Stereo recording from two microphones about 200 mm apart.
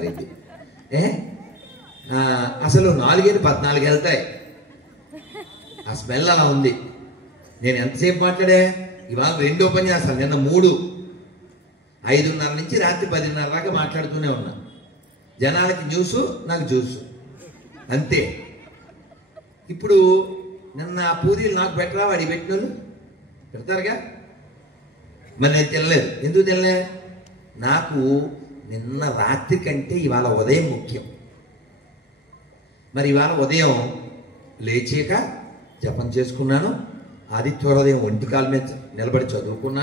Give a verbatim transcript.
అసలు నాలుగేళ్ళు పద్నాలుగు వెళ్తాయి. ఆ స్మెల్ అలా ఉంది. నేను ఎంతసేపు మాట్లాడా? ఇవాళ రెండు ఉపన్యాసాలు, నిన్న మూడు. ఐదున్నర నుంచి రాత్రి పదిన్నర దాకా మాట్లాడుతూనే ఉన్నా. జనాలకి న్యూసు, నాకు జ్యూసు, అంతే. ఇప్పుడు నిన్న పూరీలు నాకు పెట్టరా? వాడి పెట్టిన వాళ్ళు పెడతారుగా. మరి నేను తినలేదు. ఎందుకు తినలే? నాకు నిన్న రాత్రి కంటే ఇవాళ ఉదయం ముఖ్యం. మరి ఇవాళ ఉదయం లేచాక జపం చేసుకున్నాను. ఆదిత్య హృదయం ఒంటి కాలు మీద నిలబడి చదువుకున్నాను.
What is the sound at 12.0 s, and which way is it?
A man's voice, 55° left (ahead or behind).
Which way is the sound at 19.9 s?
55° left (ahead or behind).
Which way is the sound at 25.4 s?
55° left (ahead or behind).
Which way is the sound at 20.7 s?
55° left (ahead or behind).